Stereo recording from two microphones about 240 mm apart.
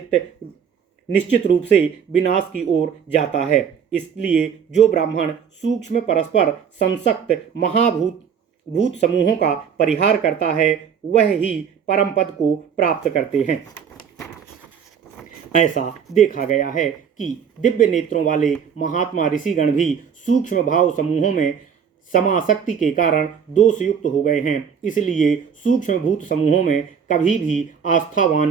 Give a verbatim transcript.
निश्चित रूप से विनाश की ओर जाता है। इसलिए जो ब्राह्मण सूक्ष्म परस्पर संसक्त महाभूत भूत समूहों का परिहार करता है वह ही परम पद को प्राप्त करते हैं। ऐसा देखा गया है कि दिव्य नेत्रों वाले महात्मा ऋषिगण भी सूक्ष्म भाव समूहों में समासक्ति के कारण दोषयुक्त हो गए हैं। इसलिए सूक्ष्म भूत समूहों में कभी भी आस्थावान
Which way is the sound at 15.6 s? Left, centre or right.
Left.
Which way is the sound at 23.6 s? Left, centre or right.
Left.